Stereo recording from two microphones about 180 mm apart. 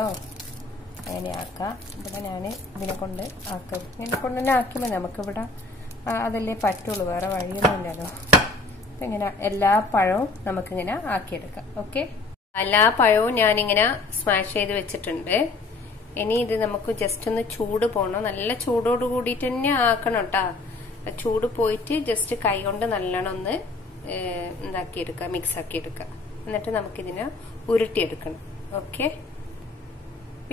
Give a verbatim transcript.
അങ്ങനെ ആക്കാം. ഇവിടെ ഞാൻ ഇതിനെ കൊണ്ട് ആക്കും. ഇതിനെ കൊണ്ട് തന്നെ ആക്കുമ്പോൾ നമുക്കിവിടെ അതല്ലേ പറ്റുള്ളൂ, വേറെ വഴിയൊന്നും ഇല്ലല്ലോ. അപ്പം ഇങ്ങനെ എല്ലാ പഴവും നമുക്കിങ്ങനെ ആക്കിയെടുക്കാം. ഓക്കെ, എല്ലാ പഴവും ഞാനിങ്ങനെ സ്മാഷ് ചെയ്ത് വെച്ചിട്ടുണ്ട്. ഇനി ഇത് നമുക്ക് ജസ്റ്റ് ഒന്ന് ചൂട് പോകണം. നല്ല ചൂടോട് കൂടിയിട്ട് തന്നെ ആക്കണം കേട്ടാ. ചൂട് പോയിട്ട് ജസ്റ്റ് കൈ കൊണ്ട് നല്ലോണം ഒന്ന് ഇതാക്കിയെടുക്കുക, മിക്സ് ആക്കിയെടുക്കുക. എന്നിട്ട് നമുക്കിതിനെ ഉരുട്ടിയെടുക്കണം. ഓക്കെ.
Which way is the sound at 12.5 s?
10° left (ahead or behind).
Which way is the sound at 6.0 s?
15° left (ahead or behind).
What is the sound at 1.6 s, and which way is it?
Speech, 20° left (ahead or behind).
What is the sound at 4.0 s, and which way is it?
A woman's voice, 15° left (ahead or behind).